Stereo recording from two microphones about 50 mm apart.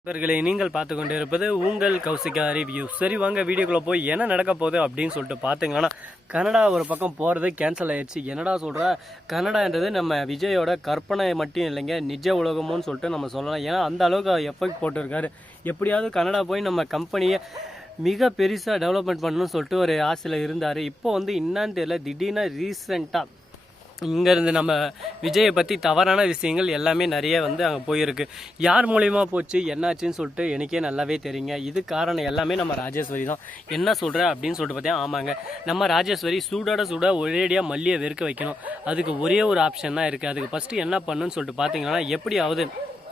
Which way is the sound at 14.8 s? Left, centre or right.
Left.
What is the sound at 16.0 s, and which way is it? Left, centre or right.
Speech, centre.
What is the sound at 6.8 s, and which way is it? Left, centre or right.
A man's voice, right.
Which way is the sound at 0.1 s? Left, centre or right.
Right.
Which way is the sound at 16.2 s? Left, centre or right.
Centre.